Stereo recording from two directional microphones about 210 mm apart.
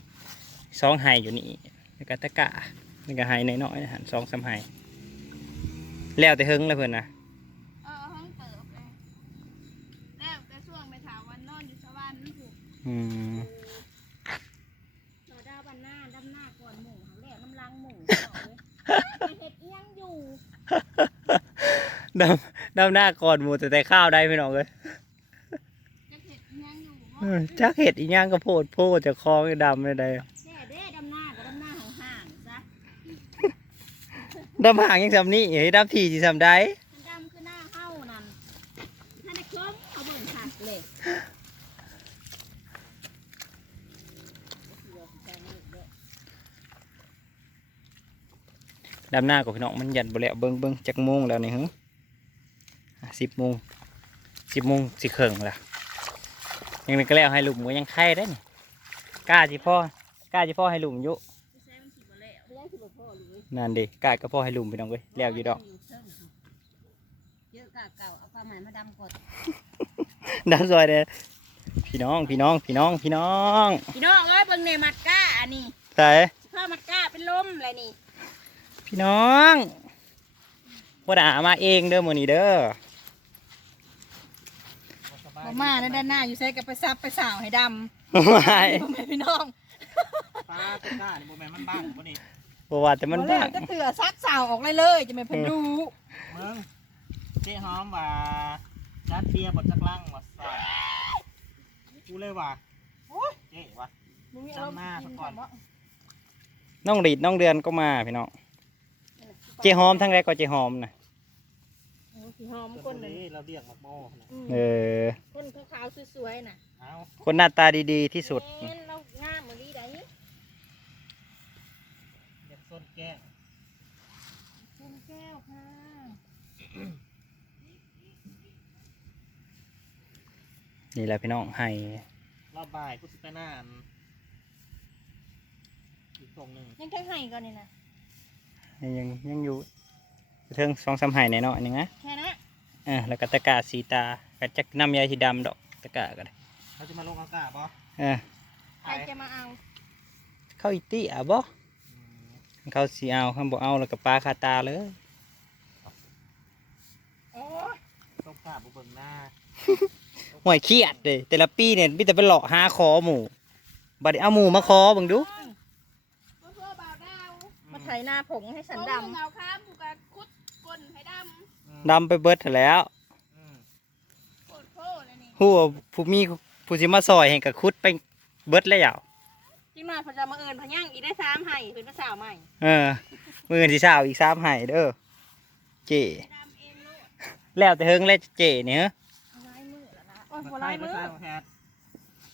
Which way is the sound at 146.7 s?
25° right (ahead or behind).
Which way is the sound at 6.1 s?
5° left (ahead or behind).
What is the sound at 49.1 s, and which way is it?
Speech, 10° left (ahead or behind).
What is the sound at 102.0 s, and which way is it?
Speech, 5° right (ahead or behind).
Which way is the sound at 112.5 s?
25° left (ahead or behind).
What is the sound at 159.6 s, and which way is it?
Speech, 5° left (ahead or behind).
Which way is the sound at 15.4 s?
40° left (ahead or behind).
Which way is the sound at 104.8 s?
10° right (ahead or behind).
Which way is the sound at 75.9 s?
Centre (ahead or behind).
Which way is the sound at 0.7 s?
15° left (ahead or behind).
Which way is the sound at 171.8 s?
10° left (ahead or behind).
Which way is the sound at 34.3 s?
10° left (ahead or behind).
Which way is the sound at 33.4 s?
15° left (ahead or behind).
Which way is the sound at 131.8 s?
10° right (ahead or behind).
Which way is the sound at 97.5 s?
10° right (ahead or behind).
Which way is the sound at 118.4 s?
15° left (ahead or behind).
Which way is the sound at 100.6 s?
25° left (ahead or behind).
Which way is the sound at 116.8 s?
5° right (ahead or behind).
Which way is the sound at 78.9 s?
5° left (ahead or behind).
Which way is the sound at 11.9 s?
15° right (ahead or behind).